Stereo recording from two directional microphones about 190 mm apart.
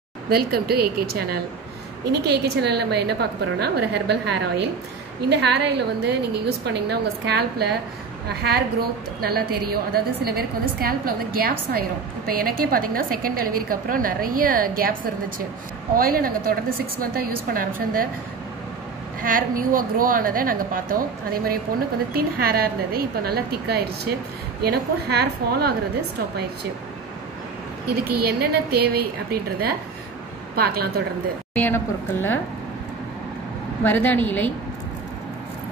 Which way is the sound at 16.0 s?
50° right (ahead or behind).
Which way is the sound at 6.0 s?
60° right (ahead or behind).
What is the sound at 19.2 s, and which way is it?
A woman's voice, 45° right (ahead or behind).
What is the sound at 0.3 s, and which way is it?
A woman's voice, 55° right (ahead or behind).